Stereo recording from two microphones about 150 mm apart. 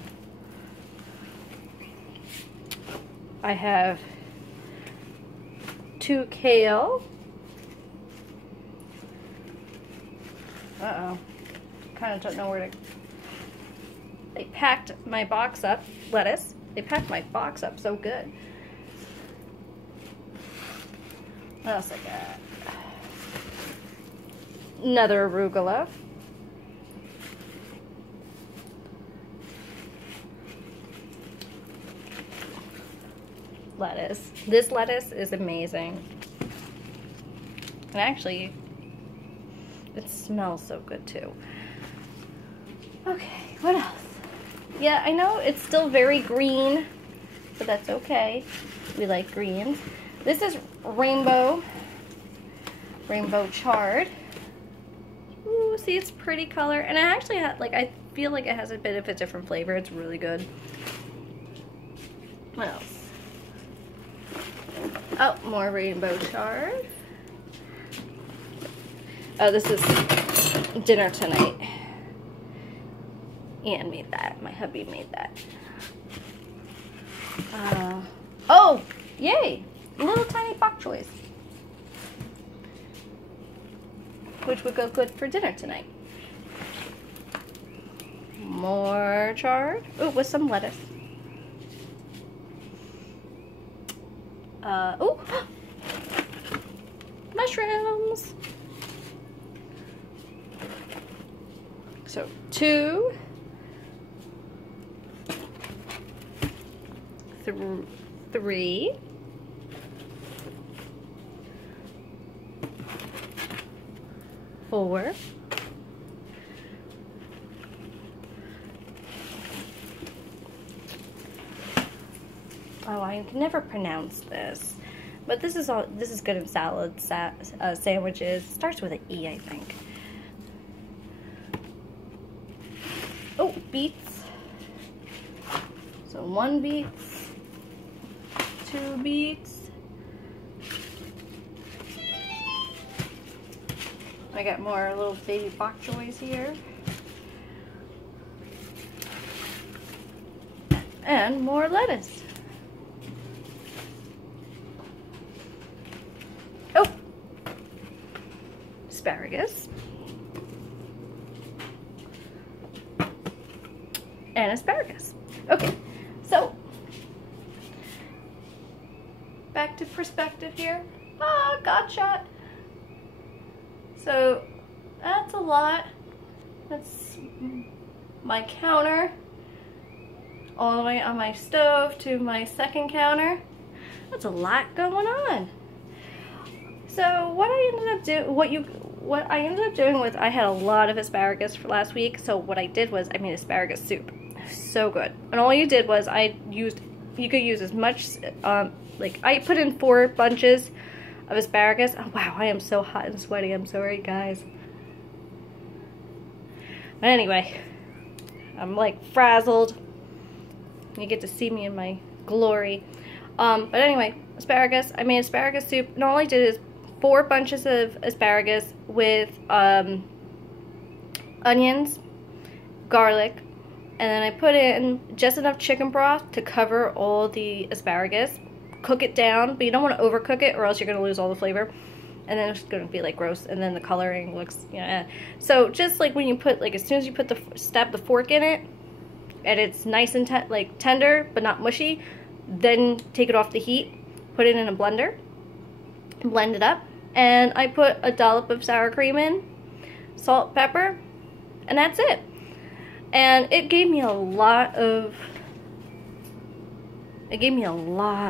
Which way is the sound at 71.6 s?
35° right (ahead or behind).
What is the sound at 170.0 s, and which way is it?
A woman's voice, 15° left (ahead or behind).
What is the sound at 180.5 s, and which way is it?
A woman's voice, 10° left (ahead or behind).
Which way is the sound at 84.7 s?
20° right (ahead or behind).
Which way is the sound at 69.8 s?
20° left (ahead or behind).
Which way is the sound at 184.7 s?
10° right (ahead or behind).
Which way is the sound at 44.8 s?
15° right (ahead or behind).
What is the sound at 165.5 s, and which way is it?
Speech, 20° right (ahead or behind).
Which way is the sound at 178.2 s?
15° left (ahead or behind).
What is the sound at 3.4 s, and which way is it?
Speech, 20° right (ahead or behind).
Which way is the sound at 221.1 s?
5° right (ahead or behind).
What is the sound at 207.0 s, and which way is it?
A woman's voice, 10° right (ahead or behind).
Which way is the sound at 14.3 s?
10° right (ahead or behind).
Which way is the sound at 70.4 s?
25° left (ahead or behind).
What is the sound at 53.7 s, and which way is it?
A woman's voice, 15° right (ahead or behind).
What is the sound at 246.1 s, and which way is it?
A woman's voice, 10° right (ahead or behind).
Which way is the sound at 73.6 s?
5° right (ahead or behind).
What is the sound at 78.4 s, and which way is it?
Speech, 25° right (ahead or behind).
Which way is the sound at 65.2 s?
20° right (ahead or behind).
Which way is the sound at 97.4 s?
5° right (ahead or behind).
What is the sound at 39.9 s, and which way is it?
A woman's voice, 10° right (ahead or behind).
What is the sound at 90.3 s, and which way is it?
Speech, 20° right (ahead or behind).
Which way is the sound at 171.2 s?
10° left (ahead or behind).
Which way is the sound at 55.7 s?
5° right (ahead or behind).